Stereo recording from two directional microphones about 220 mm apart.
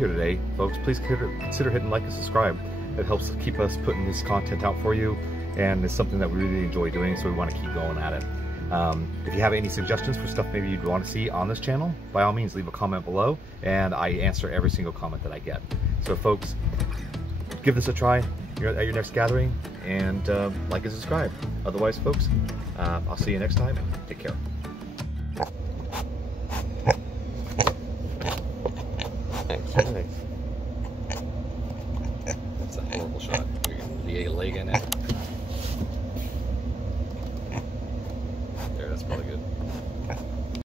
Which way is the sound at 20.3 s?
Centre (ahead or behind).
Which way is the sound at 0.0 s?
Centre (ahead or behind).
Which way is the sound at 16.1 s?
5° right (ahead or behind).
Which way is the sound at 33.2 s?
5° right (ahead or behind).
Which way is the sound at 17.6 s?
5° right (ahead or behind).